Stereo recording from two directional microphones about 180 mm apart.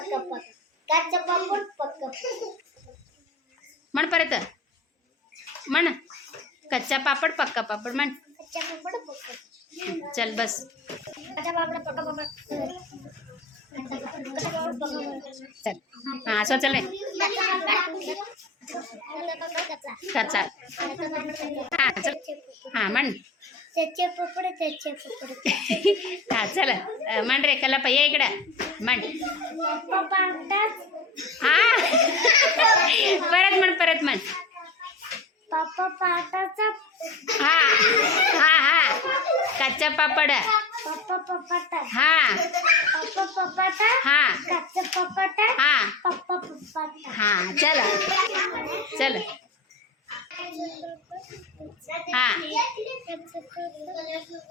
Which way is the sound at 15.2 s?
Centre (ahead or behind).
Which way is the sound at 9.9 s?
5° left (ahead or behind).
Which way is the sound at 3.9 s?
5° left (ahead or behind).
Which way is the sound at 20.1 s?
Centre (ahead or behind).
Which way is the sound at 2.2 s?
Centre (ahead or behind).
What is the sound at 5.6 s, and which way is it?
A woman's voice, centre (ahead or behind).